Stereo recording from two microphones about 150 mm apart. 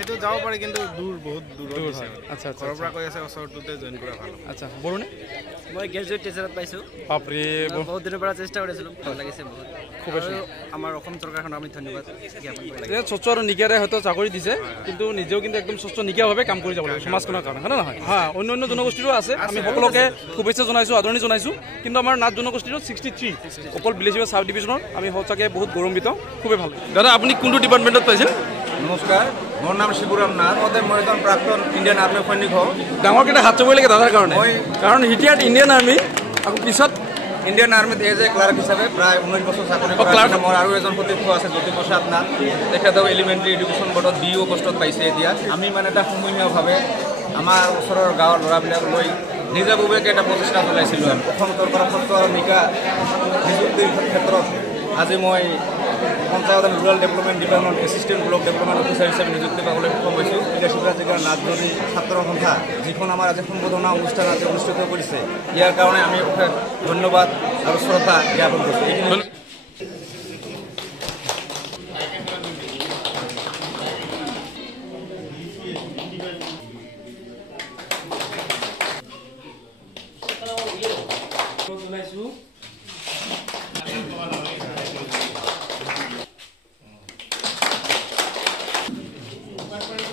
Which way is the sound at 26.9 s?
5° right (ahead or behind).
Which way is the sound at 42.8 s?
5° right (ahead or behind).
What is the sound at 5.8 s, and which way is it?
Speech, centre (ahead or behind).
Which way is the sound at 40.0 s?
Centre (ahead or behind).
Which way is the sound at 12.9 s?
15° left (ahead or behind).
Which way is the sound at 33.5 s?
10° right (ahead or behind).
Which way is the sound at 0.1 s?
25° right (ahead or behind).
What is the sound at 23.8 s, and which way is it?
Speech, 15° left (ahead or behind).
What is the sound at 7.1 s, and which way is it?
A man's voice, 15° left (ahead or behind).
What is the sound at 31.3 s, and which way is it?
Speech, 20° right (ahead or behind).